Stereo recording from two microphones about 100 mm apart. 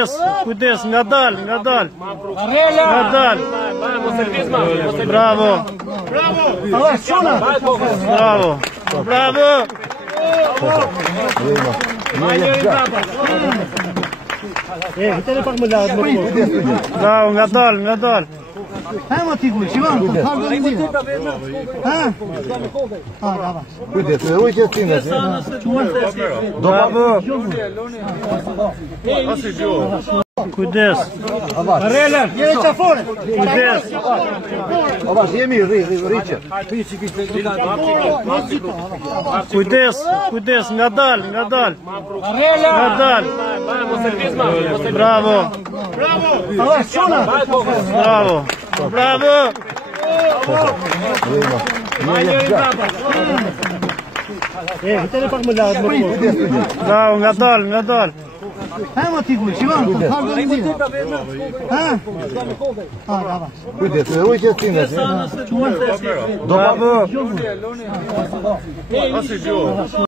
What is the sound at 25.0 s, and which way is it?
A man's voice, 5° left (ahead or behind).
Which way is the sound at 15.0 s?
5° right (ahead or behind).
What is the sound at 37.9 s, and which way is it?
Speech, 90° right.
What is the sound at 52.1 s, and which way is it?
Speech, 25° right (ahead or behind).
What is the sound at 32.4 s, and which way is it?
Speech, 30° right (ahead or behind).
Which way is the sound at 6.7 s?
20° right (ahead or behind).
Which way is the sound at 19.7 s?
Centre (ahead or behind).